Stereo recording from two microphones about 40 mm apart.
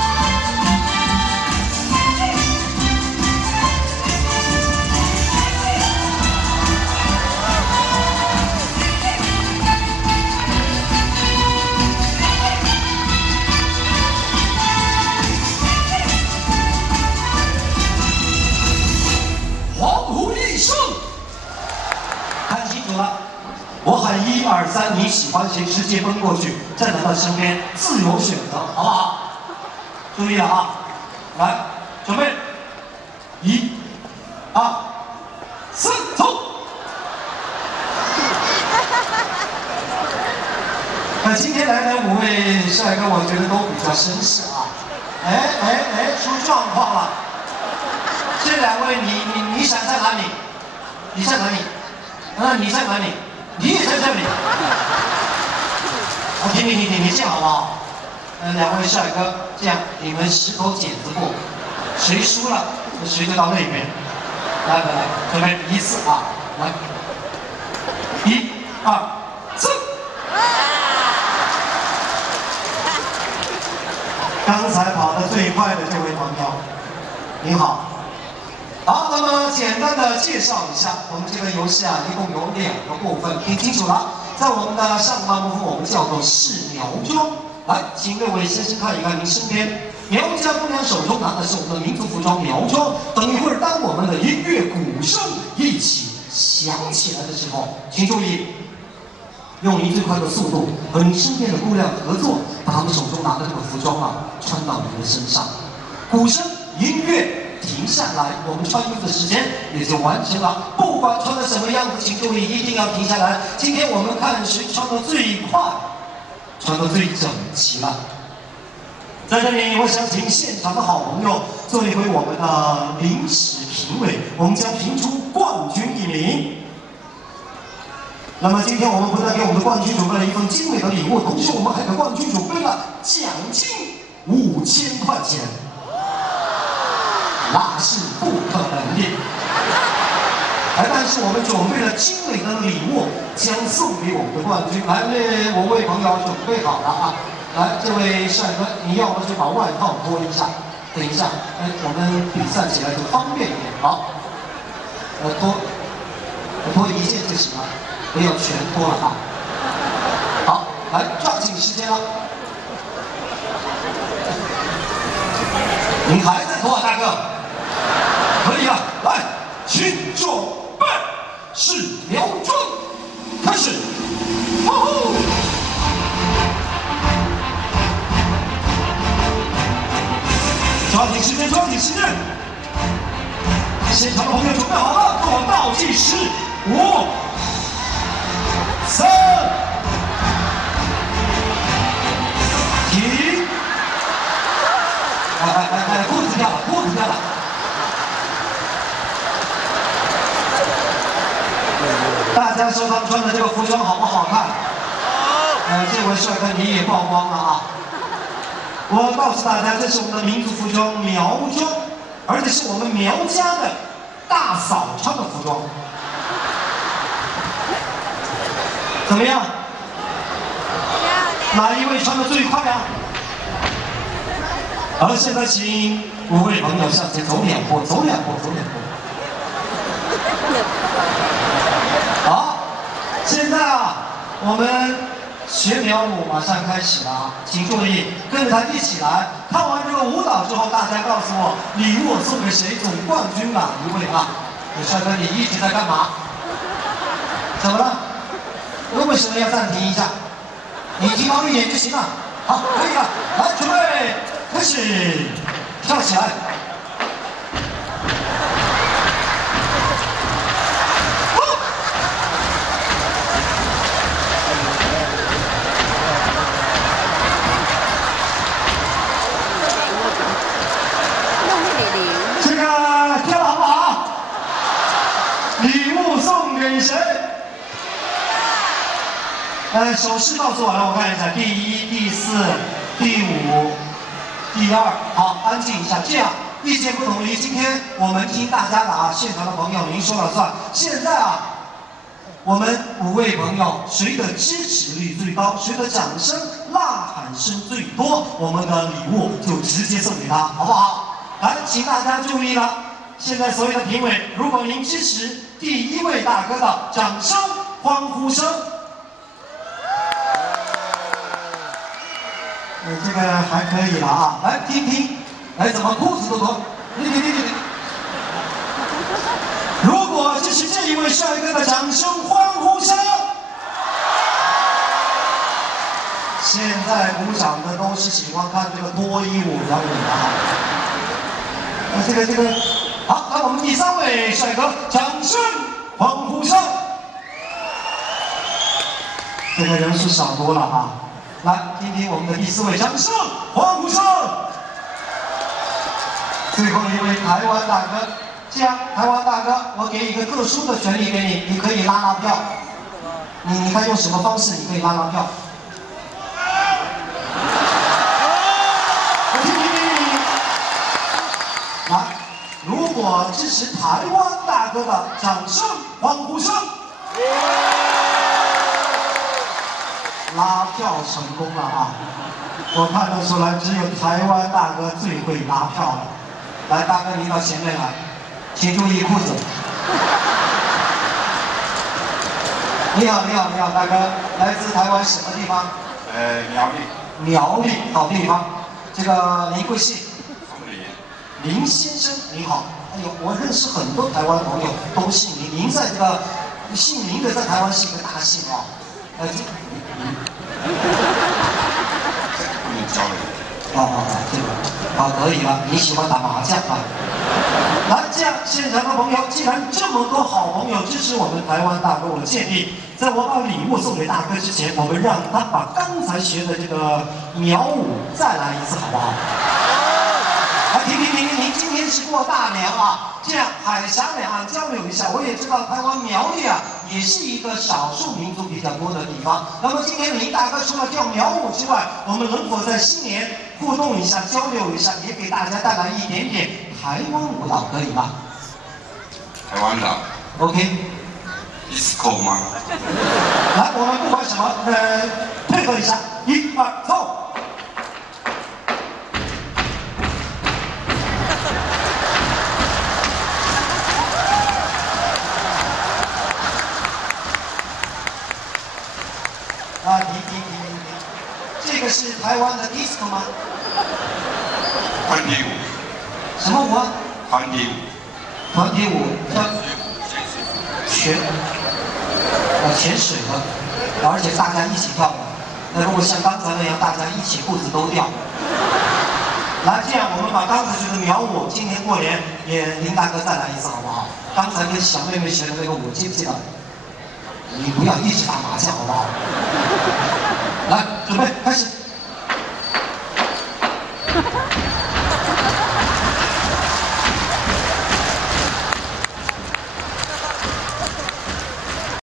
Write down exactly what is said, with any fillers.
我喊一二三，你喜欢谁直接奔过去，再来到身边，自由选择，好不好？注意了啊！来，准备，一、二、三，走！那今天来的五位帅哥，我觉得都比较绅士啊。哎哎哎，出状况了！这两位，你你你想在哪里？你在哪里？那你在哪里？ 你也在这里，啊，停停停停，你这样好不好？呃，两位帅哥，这样你们石头剪子布，谁输了谁就到那边。来来来，准备一次啊，来，一、二、三。刚才跑得最快的这位朋友，您好。 好，那么简单的介绍一下，我们这个游戏啊，一共有两个部分，听清楚了。在我们的上半部分，我们叫做试牛装。来，请各位先生看一看您身边，苗家姑娘手中拿的是我们的民族服装苗装。等一会儿，当我们的音乐鼓声一起响起来的时候，请注意，用您最快的速度和您身边的姑娘合作，把他们手中拿的这个服装啊穿到您的身上。鼓声，音乐。 停下来，我们穿衣服的时间也就完成了。不管穿的什么样子，请注意一定要停下来。今天我们看谁穿的最快，穿的最整齐了。在这里，我想请现场的好朋友做一回我们的临时评委，我们将评出冠军一名。那么今天我们不但给我们的冠军准备了一份精美的礼物，同时我们还给冠军准备了奖金五千块钱。 那是不可能的，哎，但是我们准备了精美的礼物，将送给我们的冠军。来，那五位朋友准备好了啊！来，这位帅哥，你要么就把外套脱一下，等一下，哎，我们比赛起来就方便一点。好，呃，脱，脱一件就行了，不要全脱了啊！好，来，抓紧时间了。你还在脱啊，大哥？ 可以了，来，请准备，试瞄准，开始，吼吼！抓紧时间，抓紧时间！现场的朋友准备好了，跟我倒计时，五、三、停！哎哎哎哎，裤子掉了，裤子掉了。 大家说他们穿的这个服装好不好看？呃，这位帅哥你也曝光了啊！我告诉大家，这是我们的民族服装苗装，而且是我们苗家的大嫂穿的服装。怎么样？哪一位穿的最快啊？好，现在请五位朋友向前走两步，走两步，走两步。 好，现在啊，我们学苗舞马上开始了，请注意，跟着他一起来。看完这个舞蹈之后，大家告诉我礼物送给谁，总冠军哪一位啊？帅哥，你一直在干嘛？怎么了？为什么要暂停一下？你听到一点就行了。好，可以了，来，准备，开始，跳起来。 这个跳好不好？礼物送给谁？呃，手势告诉我了，我看一下，第一、第四、第五、第二，好，安静一下。这样意见不统一，今天我们听大家的啊，现场的朋友您说了算。现在啊，我们五位朋友谁的支持率最高，谁的掌声、呐喊声最多，我们的礼物就直接送给他，好不好？来，请大家注意了，现在所有的评委，如果您支持第一位大哥的，掌声、欢呼声。 呃，这个还可以了啊！来听听，来怎么裤子都脱？你你你你！如果这是这一位帅哥的掌声欢呼声，现在鼓掌的都是喜欢看这个脱衣舞表演的啊！呃，这个这个，好，来我们第三位帅哥，掌声欢呼声。这个人数少多了啊！ 来听听我们的第四位，掌声欢呼声。最后一位台湾大哥，这样台湾大哥，我给一个特殊的权利给你，你可以拉拉票。你你看用什么方式你可以拉拉票？我听听听。来，如果支持台湾大哥的，掌声欢呼声。 拉票成功了啊！我看得出来，只有台湾大哥最会拉票了。来，大哥您到前面来，请注意裤子。你好，你好，你好，大哥，来自台湾什么地方？呃，苗栗。苗栗，好地方。这个您贵姓？林。林先生，你好。哎呦，我认识很多台湾朋友都姓林，您在这个姓林的在台湾是一个大姓哦。呃，这。 不能交流。哦哦哦，这个，好，可以了。你喜欢打麻将啊？来，这样现场的朋友，既然这么多好朋友支持我们台湾大哥，我建议，在我把礼物送给大哥之前，我们让他把刚才学的这个苗舞再来一次，好不好？来，停停停停停，今天是过大年啊，这样海峡两岸交流一下。我也知道台湾苗栗啊。 也是一个少数民族比较多的地方。那么今天林大哥除了跳苗舞之外，我们能否在新年互动一下、交流一下，也给大家带来一点点台湾舞蹈，可以吗？台湾的 ，OK。disco 吗？来，我们不管什么，呃，配合一下，一二走。 啊，停停停停停！这个是台湾的 disco 吗？团体舞。什么舞啊？团体舞。团体舞叫潜，呃潜水的，而且大家一起跳的。那如果像刚才那样，大家一起裤子都掉。来，这样我们把刚才学的苗舞，今年过年也林大哥再来一次好不好？刚才跟小妹妹学的那个舞，记不记得？ 你不要一直打麻将，好不好？来，准备开始。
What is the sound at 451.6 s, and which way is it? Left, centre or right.
Train, centre.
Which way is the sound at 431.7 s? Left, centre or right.
Centre.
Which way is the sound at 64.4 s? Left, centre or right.
Centre.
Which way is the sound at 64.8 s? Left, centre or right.
Centre.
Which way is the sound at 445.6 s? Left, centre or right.
Centre.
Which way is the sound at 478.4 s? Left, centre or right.
Centre.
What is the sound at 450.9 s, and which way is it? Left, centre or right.
Music, centre.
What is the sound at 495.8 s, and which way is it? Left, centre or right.
Rain, centre.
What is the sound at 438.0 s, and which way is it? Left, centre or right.
A man's voice, centre.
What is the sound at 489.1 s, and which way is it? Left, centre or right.
Speech, centre.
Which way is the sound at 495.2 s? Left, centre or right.
Centre.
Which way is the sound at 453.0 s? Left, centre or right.
Centre.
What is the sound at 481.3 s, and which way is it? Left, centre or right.
A man's voice, centre.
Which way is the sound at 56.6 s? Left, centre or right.
Right.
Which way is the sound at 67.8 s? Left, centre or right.
Right.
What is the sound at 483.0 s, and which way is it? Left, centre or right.
A man's voice, left.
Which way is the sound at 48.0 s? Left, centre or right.
Left.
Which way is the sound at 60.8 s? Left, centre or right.
Centre.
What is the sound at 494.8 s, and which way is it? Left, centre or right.
Vehicle, centre.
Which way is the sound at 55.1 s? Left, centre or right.
Centre.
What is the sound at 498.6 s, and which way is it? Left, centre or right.
Applause, left.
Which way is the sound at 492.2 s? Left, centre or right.
Centre.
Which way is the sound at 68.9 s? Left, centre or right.
Centre.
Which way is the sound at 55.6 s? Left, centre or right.
Centre.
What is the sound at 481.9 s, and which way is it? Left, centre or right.
A man's voice, right.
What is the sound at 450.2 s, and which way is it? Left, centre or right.
Thump, centre.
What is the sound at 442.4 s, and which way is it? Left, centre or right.
A man's voice, centre.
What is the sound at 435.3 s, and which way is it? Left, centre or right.
A woman's voice, centre.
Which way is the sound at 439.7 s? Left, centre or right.
Centre.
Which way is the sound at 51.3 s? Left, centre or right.
Centre.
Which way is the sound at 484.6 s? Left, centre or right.
Left.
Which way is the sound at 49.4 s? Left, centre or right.
Centre.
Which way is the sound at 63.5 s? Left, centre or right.
Right.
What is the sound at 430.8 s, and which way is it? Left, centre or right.
Speech, left.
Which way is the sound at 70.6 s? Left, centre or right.
Right.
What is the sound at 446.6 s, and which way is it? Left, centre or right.
A man's voice, centre.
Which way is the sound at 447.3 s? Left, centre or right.
Centre.